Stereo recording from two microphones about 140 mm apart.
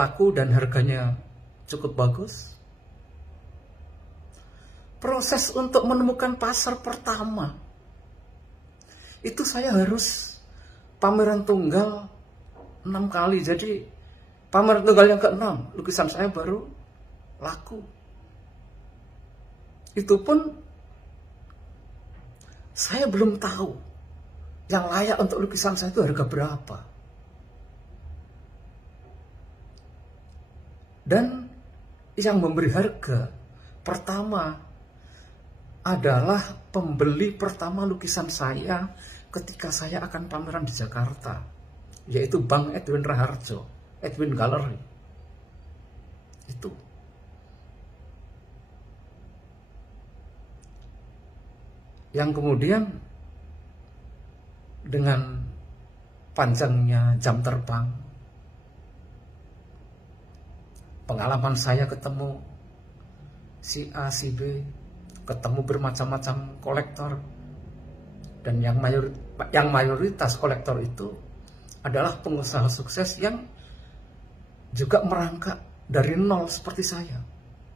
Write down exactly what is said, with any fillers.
laku dan harganya cukup bagus. Proses untuk menemukan pasar pertama, itu saya harus pameran tunggal enam kali. Jadi pameran tunggal yang keenam, lukisan saya baru laku. Itu pun saya belum tahu yang layak untuk lukisan saya itu harga berapa. Dan yang memberi harga pertama adalah pembeli pertama lukisan saya ketika saya akan pameran di Jakarta, yaitu Bang Edwin Raharjo, Edwin Gallery. Itu. Yang kemudian dengan panjangnya jam terbang, pengalaman saya ketemu si A, si B, ketemu bermacam-macam kolektor, dan yang mayor, yang mayoritas kolektor itu adalah pengusaha sukses yang juga merangkak dari nol seperti saya.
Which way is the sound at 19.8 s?
20° left (ahead or behind).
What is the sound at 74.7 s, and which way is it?
A man's voice, 20° left (ahead or behind).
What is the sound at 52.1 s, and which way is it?
A woman's voice, 15° left (ahead or behind).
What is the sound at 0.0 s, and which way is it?
Speech, 15° left (ahead or behind).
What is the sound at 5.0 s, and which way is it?
Speech, 20° left (ahead or behind).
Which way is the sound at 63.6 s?
20° left (ahead or behind).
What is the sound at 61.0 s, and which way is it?
A man's voice, 20° left (ahead or behind).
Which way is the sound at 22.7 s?
15° left (ahead or behind).